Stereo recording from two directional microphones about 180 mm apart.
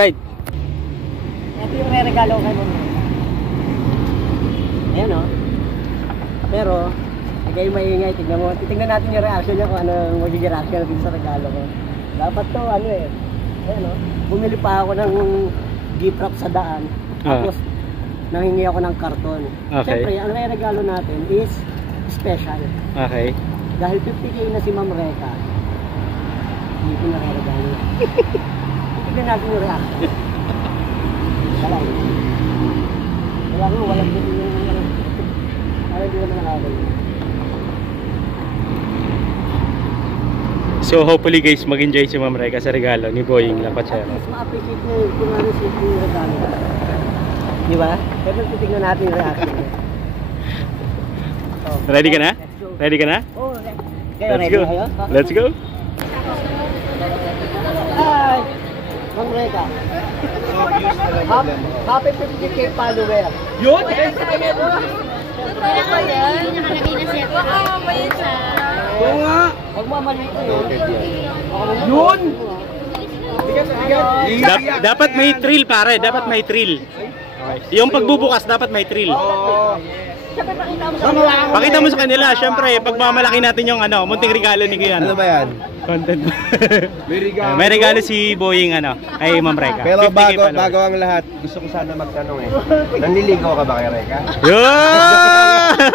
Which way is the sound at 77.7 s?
15° left (ahead or behind).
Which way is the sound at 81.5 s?
15° left (ahead or behind).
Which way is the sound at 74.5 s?
20° left (ahead or behind).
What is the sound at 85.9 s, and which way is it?
Speech, 20° left (ahead or behind).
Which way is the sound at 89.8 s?
75° right (ahead or behind).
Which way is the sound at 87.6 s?
5° left (ahead or behind).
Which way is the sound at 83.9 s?
25° left (ahead or behind).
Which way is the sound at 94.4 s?
5° left (ahead or behind).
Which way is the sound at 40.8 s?
Centre (ahead or behind).